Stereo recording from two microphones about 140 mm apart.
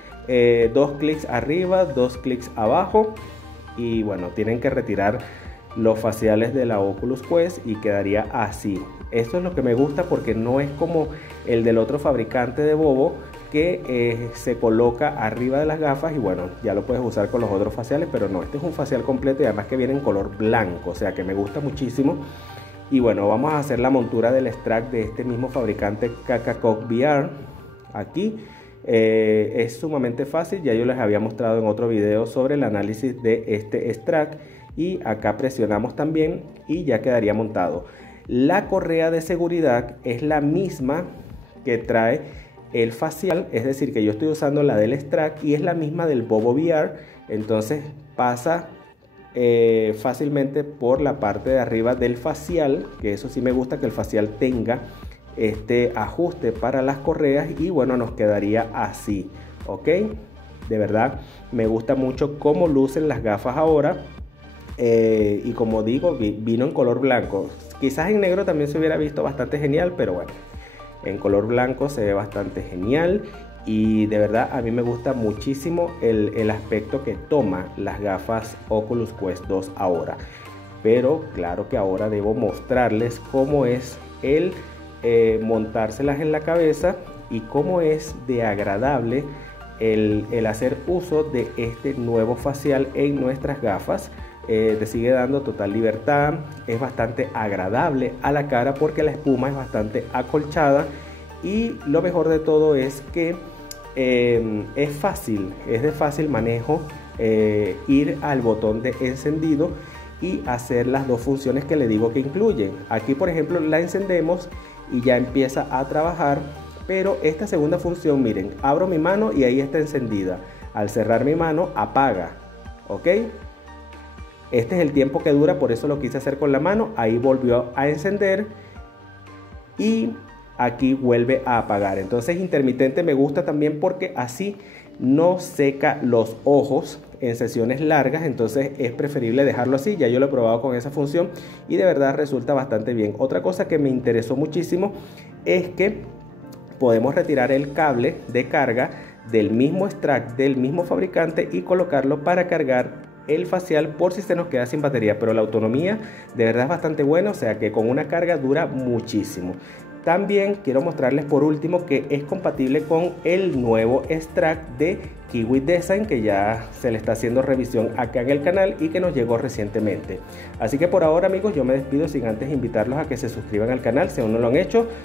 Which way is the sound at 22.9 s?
15° left (ahead or behind).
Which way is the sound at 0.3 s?
15° left (ahead or behind).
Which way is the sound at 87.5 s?
15° left (ahead or behind).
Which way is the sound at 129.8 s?
20° left (ahead or behind).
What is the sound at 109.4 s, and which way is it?
Speech, 20° left (ahead or behind).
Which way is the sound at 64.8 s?
25° left (ahead or behind).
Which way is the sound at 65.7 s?
20° left (ahead or behind).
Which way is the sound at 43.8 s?
20° left (ahead or behind).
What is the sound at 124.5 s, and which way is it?
Speech, 20° left (ahead or behind).